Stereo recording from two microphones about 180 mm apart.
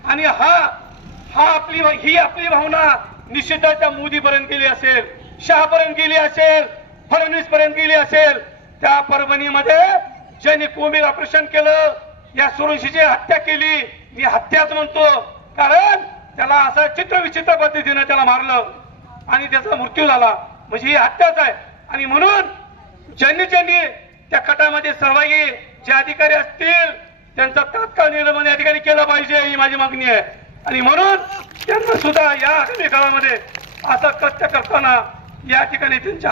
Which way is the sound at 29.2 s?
70° left (ahead or behind).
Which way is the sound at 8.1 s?
80° left.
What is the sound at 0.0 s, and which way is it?
A man's voice, 75° left (ahead or behind).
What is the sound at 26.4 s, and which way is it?
Speech, 60° left (ahead or behind).